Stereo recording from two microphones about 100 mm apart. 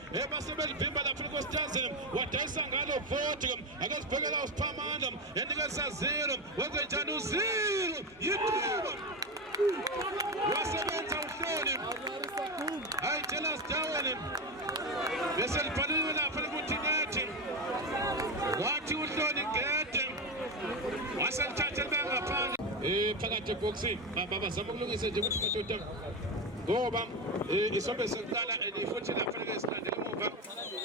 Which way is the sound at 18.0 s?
35° right (ahead or behind).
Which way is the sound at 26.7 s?
50° right (ahead or behind).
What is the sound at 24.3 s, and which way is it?
Speech, 50° right (ahead or behind).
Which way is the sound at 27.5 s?
35° right (ahead or behind).